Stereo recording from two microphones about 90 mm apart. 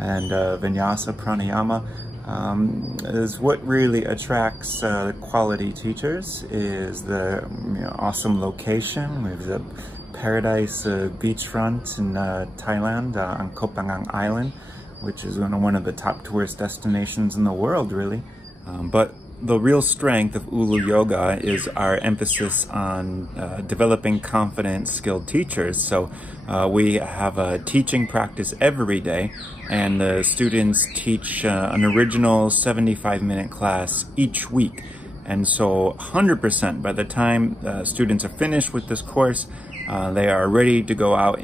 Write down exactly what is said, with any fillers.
and uh, Vinyasa Pranayama um, is what really attracts uh, quality teachers, is the you know, awesome location. We have the paradise uh, beachfront in uh, Thailand uh, on Koh Phangan Island, which is one of, one of the top tourist destinations in the world, really. Um, but the real strength of Ulu Yoga is our emphasis on uh, developing confident, skilled teachers. So uh, we have a teaching practice every day, and the students teach uh, an original seventy-five minute class each week. And so one hundred percent by the time uh, students are finished with this course, uh, they are ready to go out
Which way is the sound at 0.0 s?
25° right (ahead or behind).